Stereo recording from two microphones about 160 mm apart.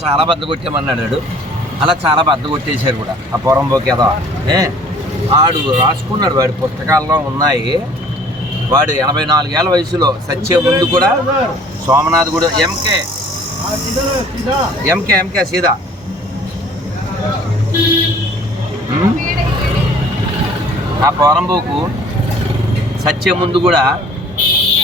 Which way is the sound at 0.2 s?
35° right (ahead or behind).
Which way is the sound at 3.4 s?
20° right (ahead or behind).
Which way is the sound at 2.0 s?
30° right (ahead or behind).